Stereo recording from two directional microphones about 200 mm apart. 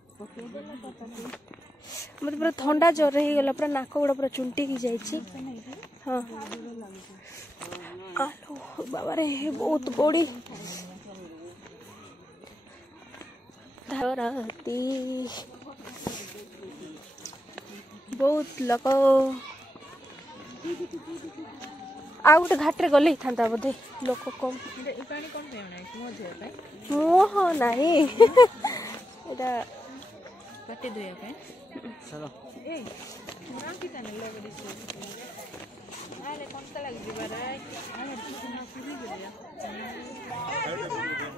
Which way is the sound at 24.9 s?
60° left (ahead or behind).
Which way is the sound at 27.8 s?
25° left (ahead or behind).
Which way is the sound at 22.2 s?
10° left (ahead or behind).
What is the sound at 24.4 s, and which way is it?
Speech, 5° left (ahead or behind).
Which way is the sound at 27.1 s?
Centre (ahead or behind).